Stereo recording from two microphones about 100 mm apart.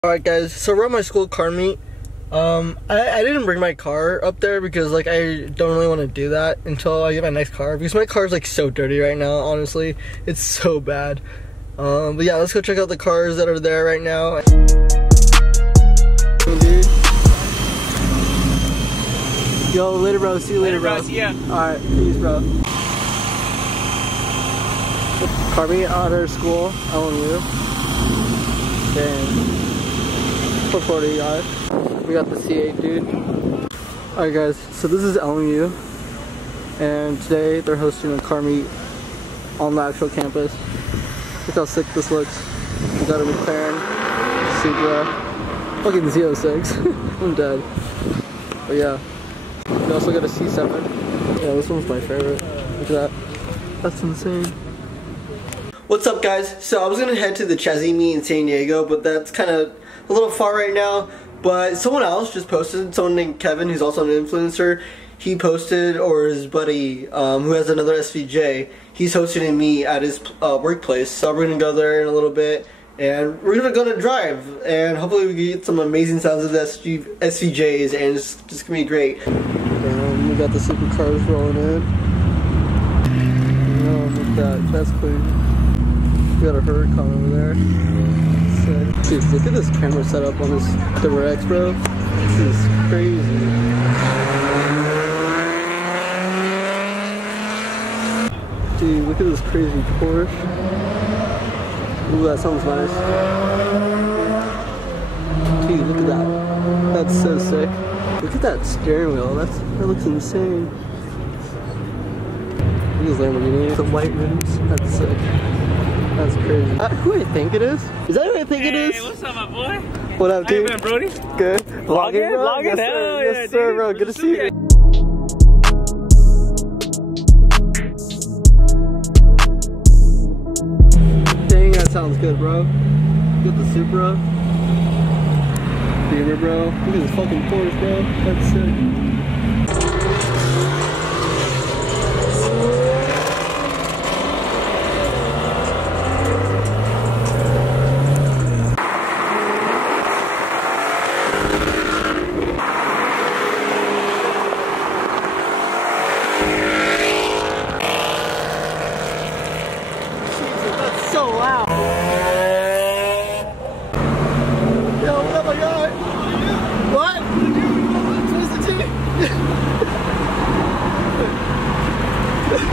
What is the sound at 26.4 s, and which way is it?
Vehicle, 55° right (ahead or behind).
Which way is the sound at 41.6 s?
10° right (ahead or behind).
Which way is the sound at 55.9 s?
5° left (ahead or behind).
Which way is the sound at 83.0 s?
5° left (ahead or behind).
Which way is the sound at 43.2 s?
5° right (ahead or behind).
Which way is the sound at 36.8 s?
5° right (ahead or behind).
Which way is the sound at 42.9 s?
5° right (ahead or behind).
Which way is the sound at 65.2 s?
5° left (ahead or behind).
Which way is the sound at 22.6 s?
65° right (ahead or behind).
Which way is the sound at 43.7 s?
20° left (ahead or behind).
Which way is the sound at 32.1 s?
5° right (ahead or behind).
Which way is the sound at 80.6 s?
Centre (ahead or behind).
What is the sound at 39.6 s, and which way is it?
Speech, 25° right (ahead or behind).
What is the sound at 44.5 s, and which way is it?
Speech, 5° left (ahead or behind).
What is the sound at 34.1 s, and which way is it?
Speech, centre (ahead or behind).